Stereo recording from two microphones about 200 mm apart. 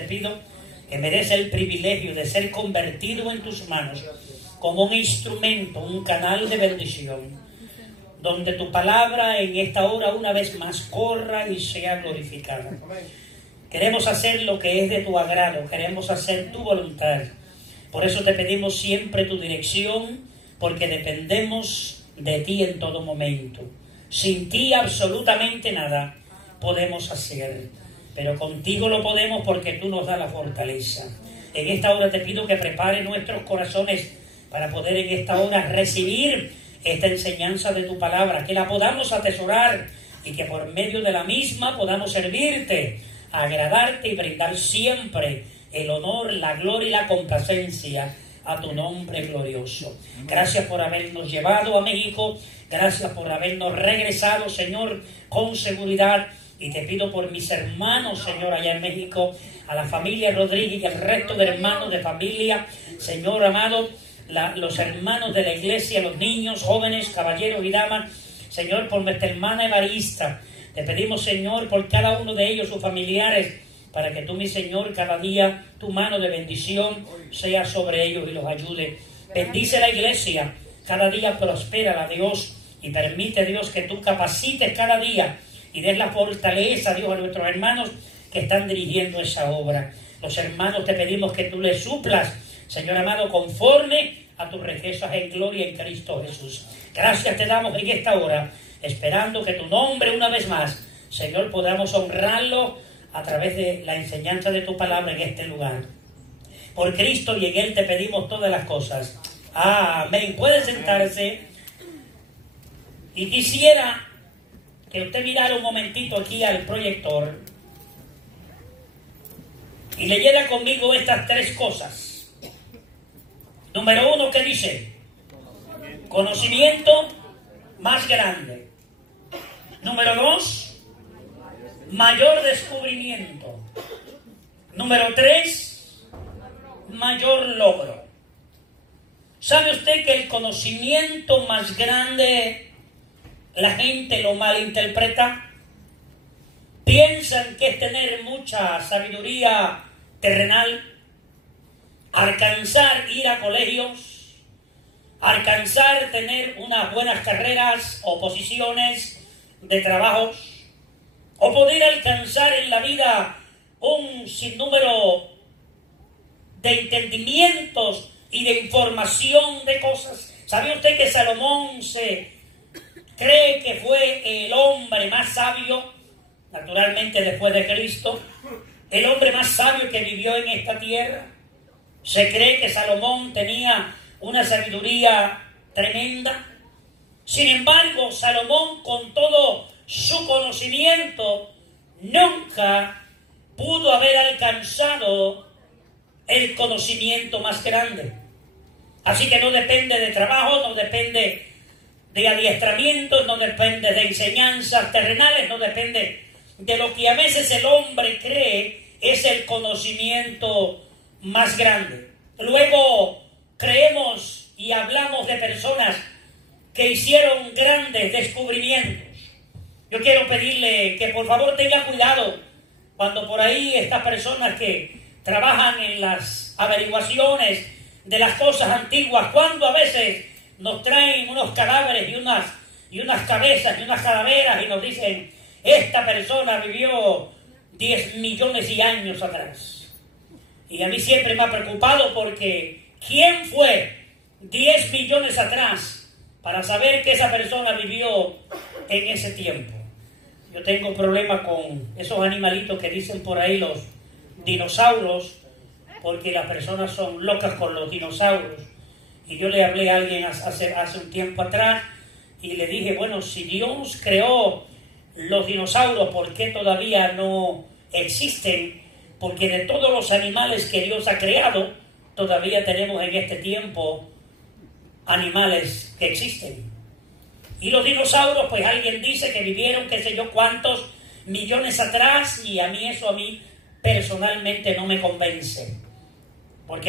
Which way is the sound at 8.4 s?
30° left (ahead or behind).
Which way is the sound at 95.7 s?
30° left (ahead or behind).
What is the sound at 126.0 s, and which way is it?
A man's voice, 30° left (ahead or behind).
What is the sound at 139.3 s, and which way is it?
A man's voice, 40° left (ahead or behind).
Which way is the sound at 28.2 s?
30° left (ahead or behind).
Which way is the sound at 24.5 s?
30° left (ahead or behind).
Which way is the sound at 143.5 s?
30° left (ahead or behind).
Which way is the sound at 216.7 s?
30° left (ahead or behind).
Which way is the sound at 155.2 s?
30° left (ahead or behind).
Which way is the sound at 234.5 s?
30° left (ahead or behind).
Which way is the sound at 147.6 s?
30° left (ahead or behind).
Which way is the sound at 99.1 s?
30° left (ahead or behind).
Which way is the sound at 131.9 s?
40° left (ahead or behind).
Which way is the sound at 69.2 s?
30° left (ahead or behind).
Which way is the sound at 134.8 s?
40° left (ahead or behind).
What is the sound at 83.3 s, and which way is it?
A man's voice, 30° left (ahead or behind).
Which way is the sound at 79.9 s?
30° left (ahead or behind).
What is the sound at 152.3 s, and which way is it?
Speech, 30° left (ahead or behind).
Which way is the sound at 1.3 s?
30° left (ahead or behind).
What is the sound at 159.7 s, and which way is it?
Speech, 30° right (ahead or behind).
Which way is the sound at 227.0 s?
30° left (ahead or behind).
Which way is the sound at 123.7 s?
30° left (ahead or behind).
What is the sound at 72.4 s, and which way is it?
Speech, 30° left (ahead or behind).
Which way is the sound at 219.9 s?
30° left (ahead or behind).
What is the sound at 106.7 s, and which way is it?
A man's voice, 30° left (ahead or behind).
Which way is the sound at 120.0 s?
30° left (ahead or behind).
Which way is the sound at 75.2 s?
30° left (ahead or behind).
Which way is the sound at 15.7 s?
30° left (ahead or behind).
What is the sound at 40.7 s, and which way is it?
Speech, 30° left (ahead or behind).